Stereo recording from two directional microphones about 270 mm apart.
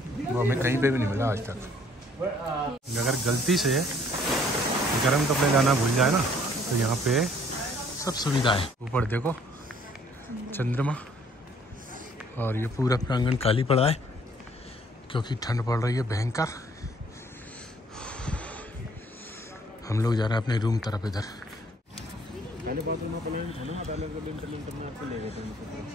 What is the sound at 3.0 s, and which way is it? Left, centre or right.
Speech, centre.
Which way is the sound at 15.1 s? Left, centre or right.
Centre.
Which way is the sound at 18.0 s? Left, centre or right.
Centre.